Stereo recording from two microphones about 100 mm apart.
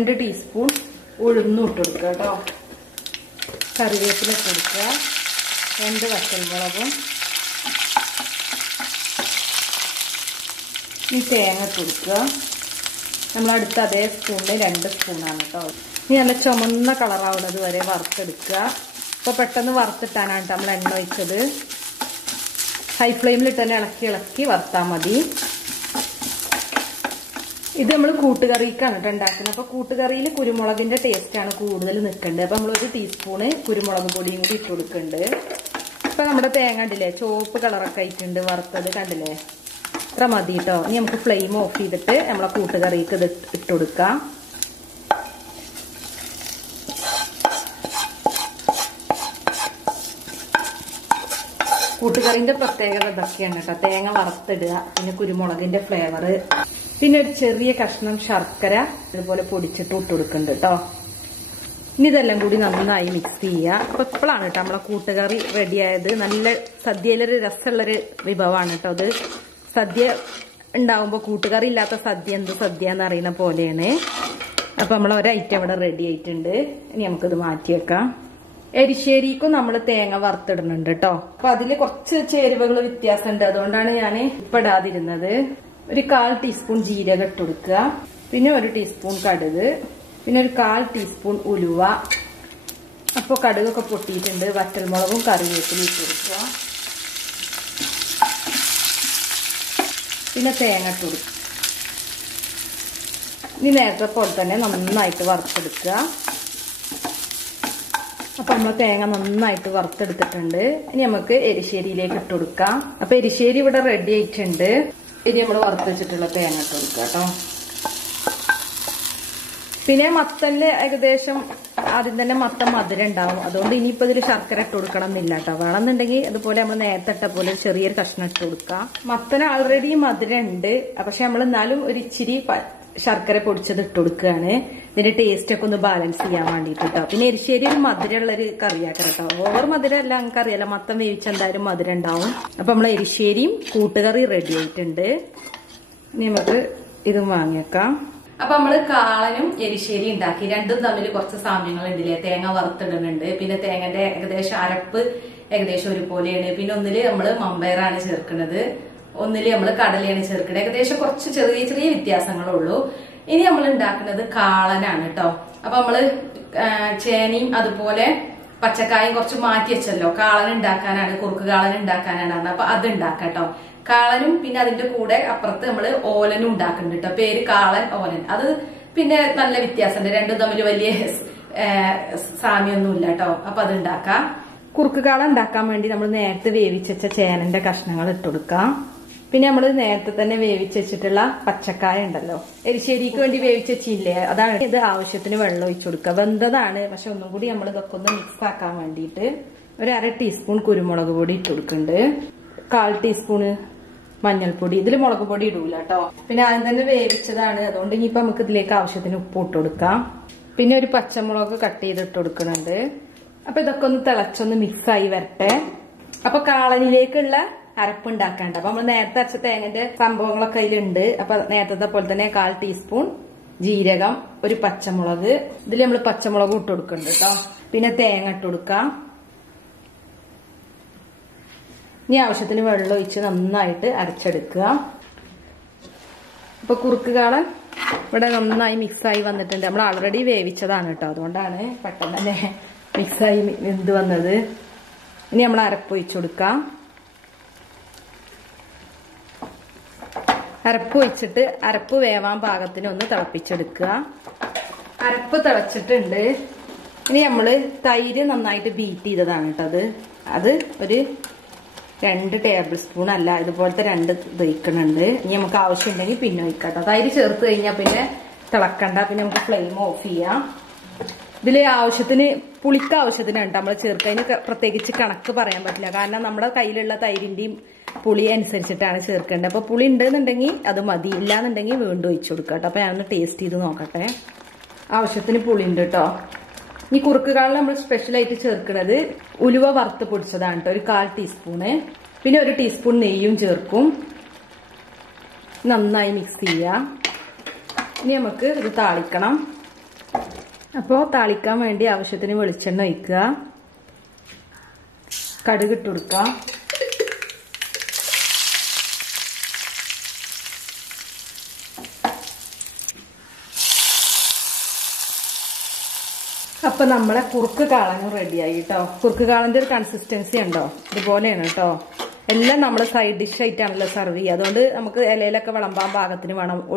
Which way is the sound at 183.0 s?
15° right (ahead or behind).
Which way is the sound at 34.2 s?
25° left (ahead or behind).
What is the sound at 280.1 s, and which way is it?
A woman's voice, 25° left (ahead or behind).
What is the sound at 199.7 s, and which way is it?
A woman's voice, 25° left (ahead or behind).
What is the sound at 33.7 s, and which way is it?
Speech, 30° left (ahead or behind).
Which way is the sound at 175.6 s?
15° right (ahead or behind).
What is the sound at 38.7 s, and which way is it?
Speech, 10° left (ahead or behind).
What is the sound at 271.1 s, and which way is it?
Speech, 20° left (ahead or behind).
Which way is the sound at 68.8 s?
40° left (ahead or behind).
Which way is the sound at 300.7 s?
20° left (ahead or behind).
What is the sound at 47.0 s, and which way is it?
Stir, 5° right (ahead or behind).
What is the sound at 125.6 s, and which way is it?
A woman's voice, 30° left (ahead or behind).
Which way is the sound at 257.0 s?
20° left (ahead or behind).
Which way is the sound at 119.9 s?
20° left (ahead or behind).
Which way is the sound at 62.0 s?
25° left (ahead or behind).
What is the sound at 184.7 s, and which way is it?
A woman's voice, 20° left (ahead or behind).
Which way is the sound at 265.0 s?
20° left (ahead or behind).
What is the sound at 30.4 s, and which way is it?
Speech, 35° left (ahead or behind).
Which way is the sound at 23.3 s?
25° left (ahead or behind).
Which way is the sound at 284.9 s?
20° left (ahead or behind).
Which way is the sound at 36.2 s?
30° left (ahead or behind).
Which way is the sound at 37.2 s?
35° left (ahead or behind).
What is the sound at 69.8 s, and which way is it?
Speech, 25° left (ahead or behind).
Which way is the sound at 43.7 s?
35° left (ahead or behind).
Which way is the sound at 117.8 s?
Centre (ahead or behind).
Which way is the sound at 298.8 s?
20° left (ahead or behind).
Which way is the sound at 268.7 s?
25° left (ahead or behind).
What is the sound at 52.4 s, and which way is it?
Dishes, 25° right (ahead or behind).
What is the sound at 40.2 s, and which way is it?
Dishes, 25° left (ahead or behind).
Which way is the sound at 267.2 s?
20° right (ahead or behind).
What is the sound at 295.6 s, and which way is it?
A woman's voice, 20° left (ahead or behind).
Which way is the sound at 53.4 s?
35° right (ahead or behind).